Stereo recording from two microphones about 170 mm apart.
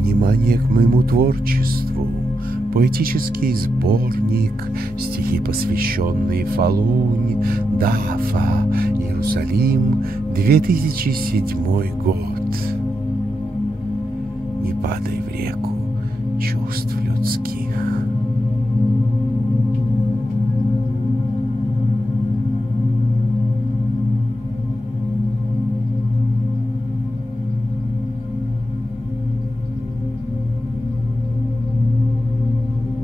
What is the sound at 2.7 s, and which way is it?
Speech, 60° right (ahead or behind).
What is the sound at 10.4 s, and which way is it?
Speech, 60° right (ahead or behind).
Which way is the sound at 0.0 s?
60° right (ahead or behind).